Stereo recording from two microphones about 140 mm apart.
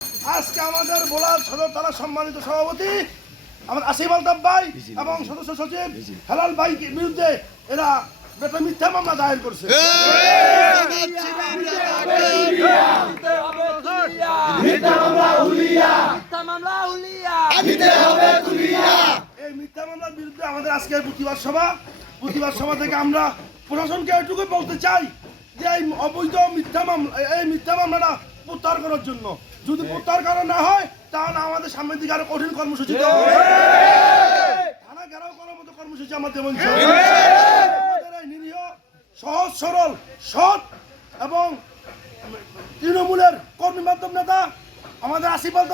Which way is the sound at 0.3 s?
30° right (ahead or behind).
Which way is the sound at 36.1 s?
30° right (ahead or behind).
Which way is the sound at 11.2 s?
60° right (ahead or behind).